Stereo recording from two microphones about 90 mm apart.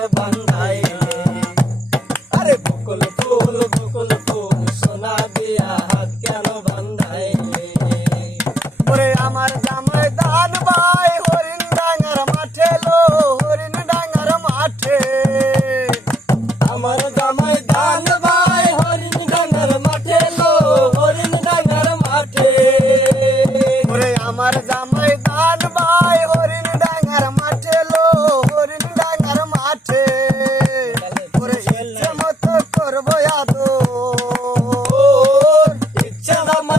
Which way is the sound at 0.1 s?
5° right (ahead or behind).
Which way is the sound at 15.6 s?
20° right (ahead or behind).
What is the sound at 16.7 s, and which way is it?
Music, 45° left (ahead or behind).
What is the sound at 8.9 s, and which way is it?
Music, 25° right (ahead or behind).